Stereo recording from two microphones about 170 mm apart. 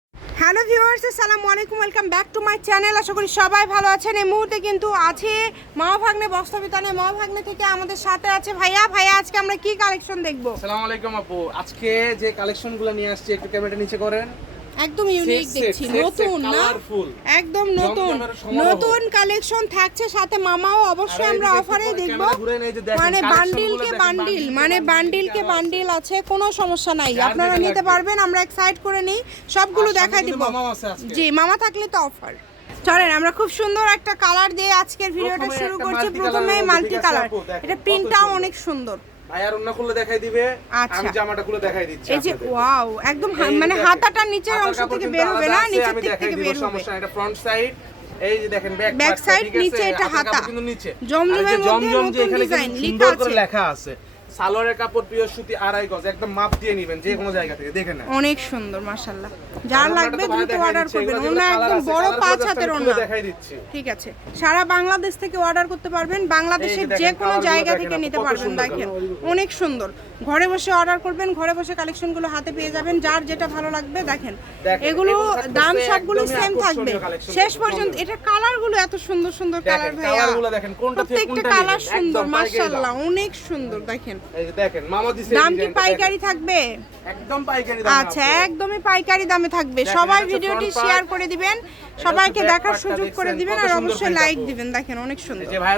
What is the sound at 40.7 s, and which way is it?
A woman's voice, 5° right (ahead or behind).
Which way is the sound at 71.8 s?
15° right (ahead or behind).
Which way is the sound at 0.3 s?
45° right (ahead or behind).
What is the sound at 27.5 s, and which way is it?
Speech, 20° right (ahead or behind).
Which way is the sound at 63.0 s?
10° left (ahead or behind).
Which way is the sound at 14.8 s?
30° right (ahead or behind).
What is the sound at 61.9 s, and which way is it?
A woman's voice, centre (ahead or behind).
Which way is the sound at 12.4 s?
25° left (ahead or behind).